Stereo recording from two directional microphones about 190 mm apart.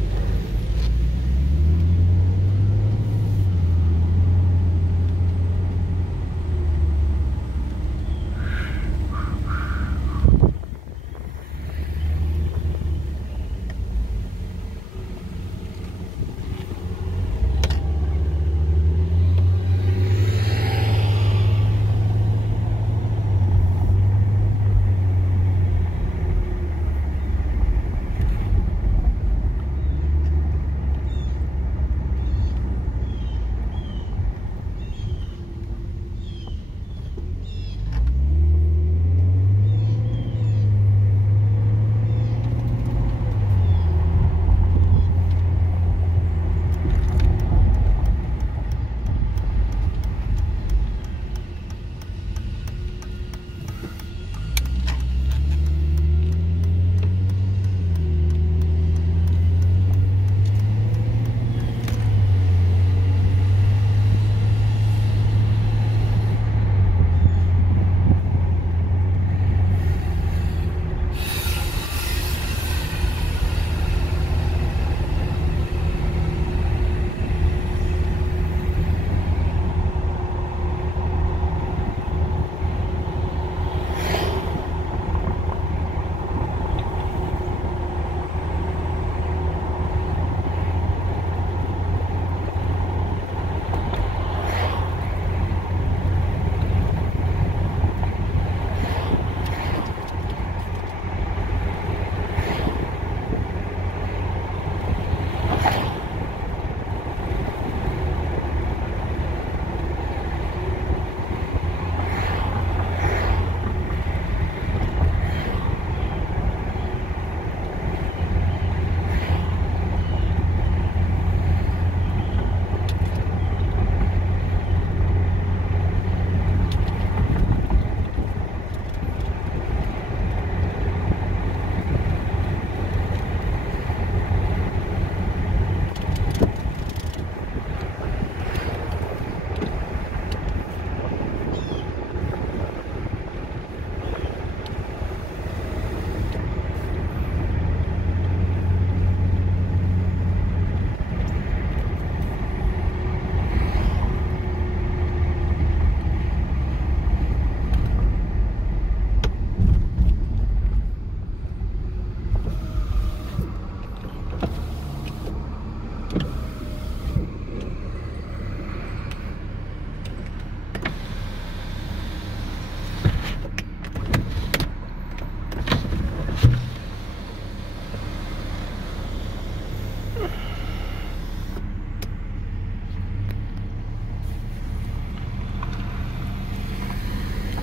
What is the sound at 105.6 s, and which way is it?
Boat, 45° right (ahead or behind).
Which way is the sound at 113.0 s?
45° right (ahead or behind).